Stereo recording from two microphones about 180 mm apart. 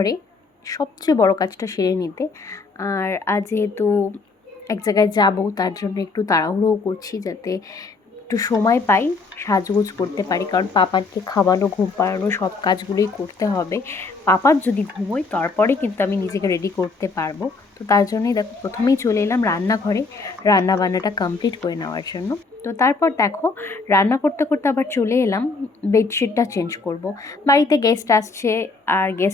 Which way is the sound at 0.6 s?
20° left (ahead or behind).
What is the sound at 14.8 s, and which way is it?
Speech, 5° left (ahead or behind).